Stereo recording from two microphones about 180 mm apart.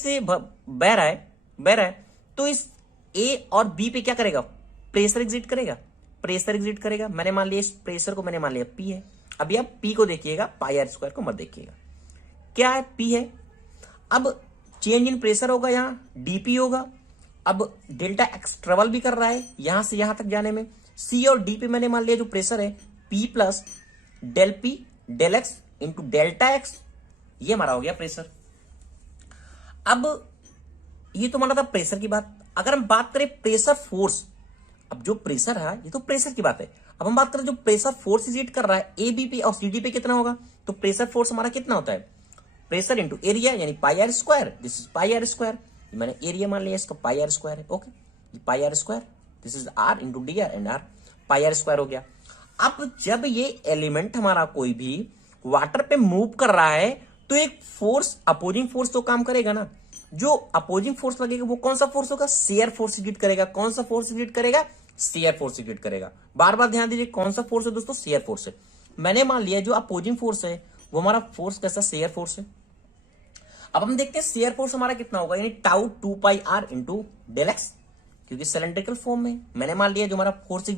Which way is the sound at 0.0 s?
10° left (ahead or behind).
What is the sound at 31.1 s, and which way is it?
A woman's voice, 15° left (ahead or behind).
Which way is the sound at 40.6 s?
10° left (ahead or behind).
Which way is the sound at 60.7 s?
15° left (ahead or behind).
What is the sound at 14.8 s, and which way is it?
Speech, 20° left (ahead or behind).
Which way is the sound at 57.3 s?
20° left (ahead or behind).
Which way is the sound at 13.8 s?
20° left (ahead or behind).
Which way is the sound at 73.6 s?
20° left (ahead or behind).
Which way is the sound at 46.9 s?
25° left (ahead or behind).